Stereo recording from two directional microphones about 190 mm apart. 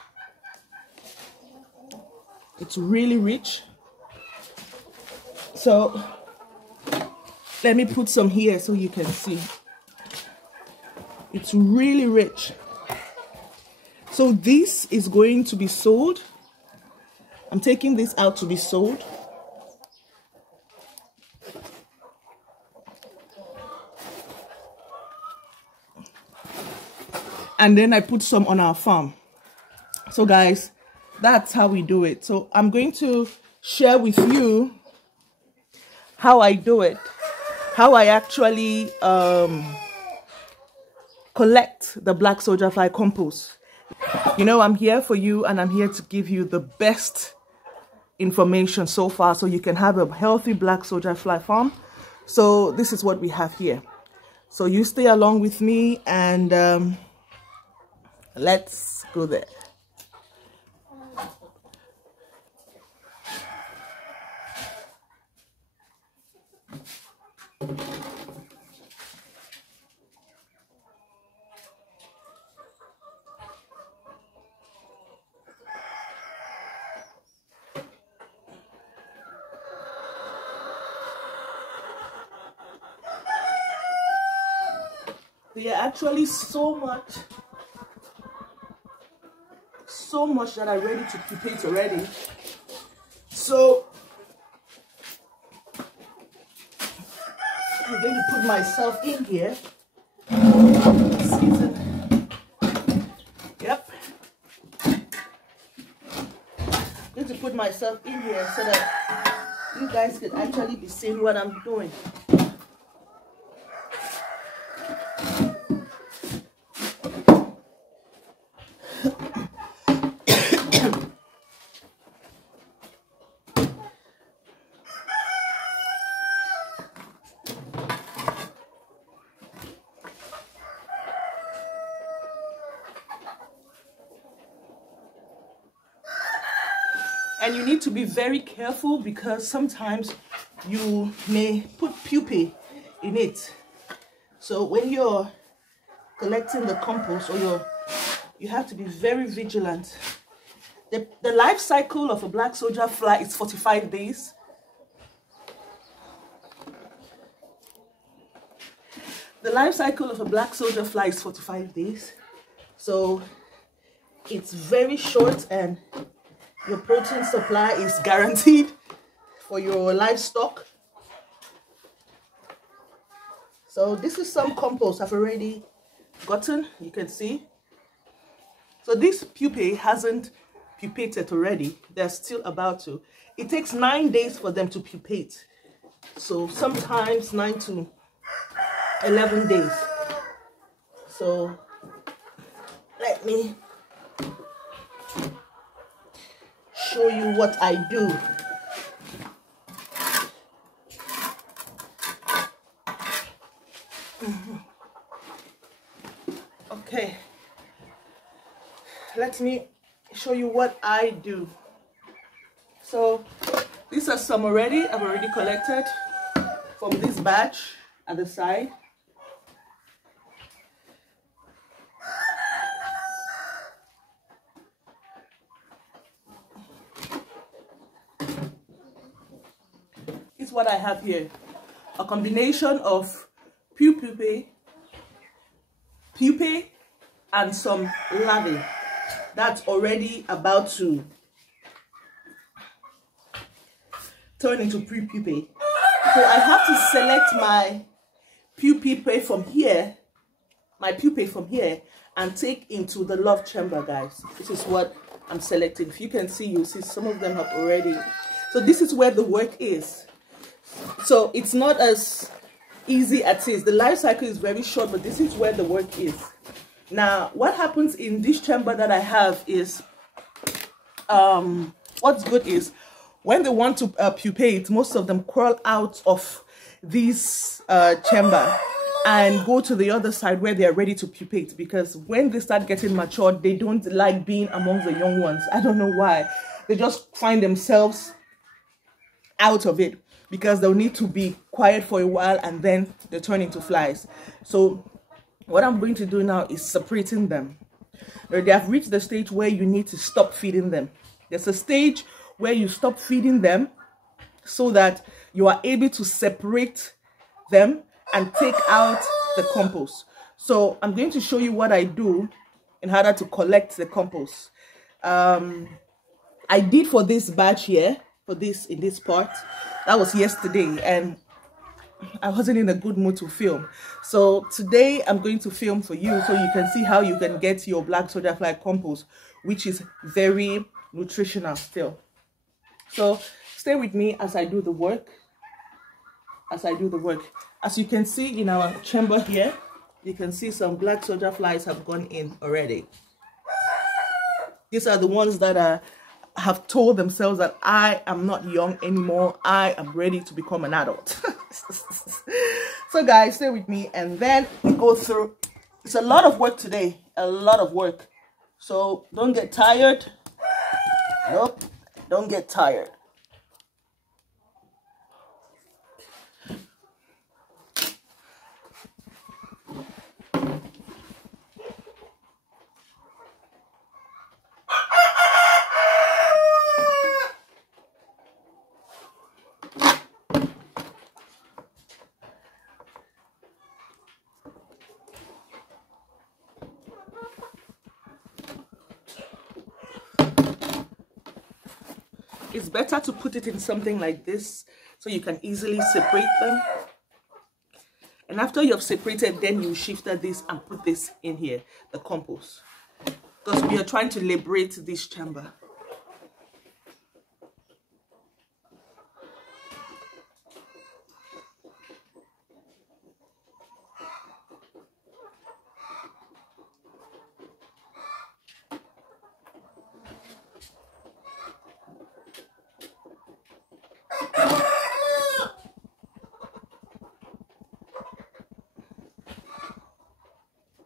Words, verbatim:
It's really rich. So let me put some here so you can see. It's really rich. So this is going to be sold. I'm taking this out to be sold. And then I put some on our farm. So guys, that's how we do it. So I'm going to share with you how I do it. How I actually um, collect the black soldier fly compost. You know, I'm here for you, and I'm here to give you the best information so far so you can have a healthy black soldier fly farm. So this is what we have here. So you stay along with me, and um, let's go there. There are actually so much, so much that are ready to pipette already. So I'm going to put myself in here. Season. Yep. I'm going to put myself in here so that you guys can actually be seeing what I'm doing. And you need to be very careful because sometimes you may put pupae in it. So when you're collecting the compost, or you're, you have to be very vigilant. The, the life cycle of a black soldier fly is forty-five days. The life cycle of a black soldier fly is forty-five days. So it's very short, and your protein supply is guaranteed for your livestock. So this is some compost I've already gotten, you can see. So this pupae hasn't pupated already. They're still about to. It takes nine days for them to pupate. So sometimes nine to eleven days. So let me show you what I do. Okay, let me show you what I do. So these are some already I've already collected from this batch at the side. It's what I have here. A combination of pew pupae, pupae, and some larvae that's already about to turn into pre-pupae. So I have to select my pupae from here, my pupae from here, and take into the love chamber, guys. This is what I'm selecting. If you can see, you'll see some of them have already. So this is where the work is. So it's not as easy as it is. The life cycle is very short, but this is where the work is. Now, what happens in this chamber that I have is, um, what's good is, when they want to uh, pupate, most of them crawl out of this uh, chamber and go to the other side where they are ready to pupate, because when they start getting matured, they don't like being among the young ones. I don't know why. They just find themselves out of it because they'll need to be quiet for a while and then they turn into flies. So what I'm going to do now is separating them. They have reached the stage where you need to stop feeding them. There's a stage where you stop feeding them so that you are able to separate them and take out the compost. So I'm going to show you what I do in order to collect the compost. Um, I did for this batch here, for this in this part. That was yesterday, and I wasn't in a good mood to film. So today I'm going to film for you so you can see how you can get your black soldier fly compost, which is very nutritional still. So stay with me as I do the work. As I do the work. As you can see in our chamber here, you can see some black soldier flies have gone in already. These are the ones that are, have told themselves that I am not young anymore. I am ready to become an adult. So guys, stay with me and then we go through. It's a lot of work today. A lot of work. So don't get tired. Nope. Don't get tired. It's better to put it in something like this so you can easily separate them. And after you have separated, then you shift this and put this in here, the compost. Because we are trying to liberate this chamber.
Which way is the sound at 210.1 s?
5° left (ahead or behind).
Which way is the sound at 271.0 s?
10° left (ahead or behind).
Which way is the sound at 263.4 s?
20° left (ahead or behind).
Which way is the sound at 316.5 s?
15° left (ahead or behind).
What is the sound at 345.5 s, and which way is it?
Speech, 15° left (ahead or behind).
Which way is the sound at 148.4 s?
Centre (ahead or behind).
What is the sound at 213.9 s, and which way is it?
Speech, centre (ahead or behind).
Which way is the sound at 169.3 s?
Centre (ahead or behind).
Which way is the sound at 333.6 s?
5° right (ahead or behind).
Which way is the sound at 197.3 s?
Centre (ahead or behind).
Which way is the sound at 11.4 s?
40° left (ahead or behind).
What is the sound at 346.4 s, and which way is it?
A woman's voice, centre (ahead or behind).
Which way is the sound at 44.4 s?
5° right (ahead or behind).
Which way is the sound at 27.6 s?
45° left (ahead or behind).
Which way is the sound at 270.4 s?
10° right (ahead or behind).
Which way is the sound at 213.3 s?
20° right (ahead or behind).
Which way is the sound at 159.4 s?
5° right (ahead or behind).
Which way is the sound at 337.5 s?
20° left (ahead or behind).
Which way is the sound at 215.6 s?
Centre (ahead or behind).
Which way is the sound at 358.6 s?
25° left (ahead or behind).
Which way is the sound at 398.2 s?
Centre (ahead or behind).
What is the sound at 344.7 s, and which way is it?
Speech, 55° left (ahead or behind).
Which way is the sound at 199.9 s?
Centre (ahead or behind).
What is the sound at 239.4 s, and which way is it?
Speech, 10° left (ahead or behind).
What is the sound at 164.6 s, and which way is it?
Speech, 5° left (ahead or behind).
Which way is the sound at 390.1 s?
25° right (ahead or behind).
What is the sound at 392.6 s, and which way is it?
Speech, 5° left (ahead or behind).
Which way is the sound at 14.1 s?
45° left (ahead or behind).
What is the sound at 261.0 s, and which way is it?
Speech, 25° left (ahead or behind).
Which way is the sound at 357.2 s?
10° left (ahead or behind).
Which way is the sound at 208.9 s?
Centre (ahead or behind).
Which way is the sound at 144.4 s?
Centre (ahead or behind).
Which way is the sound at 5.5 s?
35° left (ahead or behind).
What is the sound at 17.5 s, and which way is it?
Speech, 35° left (ahead or behind).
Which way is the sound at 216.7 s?
10° right (ahead or behind).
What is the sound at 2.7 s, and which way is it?
Speech, 30° left (ahead or behind).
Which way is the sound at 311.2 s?
10° right (ahead or behind).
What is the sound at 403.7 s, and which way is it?
Speech, centre (ahead or behind).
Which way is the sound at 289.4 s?
Centre (ahead or behind).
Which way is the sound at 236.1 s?
15° left (ahead or behind).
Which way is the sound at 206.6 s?
5° left (ahead or behind).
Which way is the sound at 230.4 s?
15° left (ahead or behind).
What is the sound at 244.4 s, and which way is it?
Speech, 10° left (ahead or behind).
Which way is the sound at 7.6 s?
45° left (ahead or behind).